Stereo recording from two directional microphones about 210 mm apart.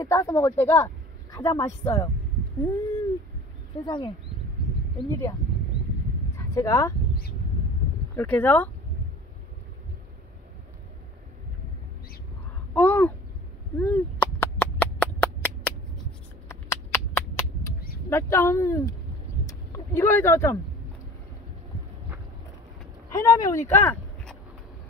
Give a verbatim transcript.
따서 먹을 때가 가장 맛있어요. 음, 세상에 웬일이야. 자, 제가 이렇게 해서 어, 음, 맛있다. 음. 이거에서 좀 해남에 오니까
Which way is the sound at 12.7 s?
10° left (ahead or behind).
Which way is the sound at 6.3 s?
15° left (ahead or behind).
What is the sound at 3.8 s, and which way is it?
Speech, 20° left (ahead or behind).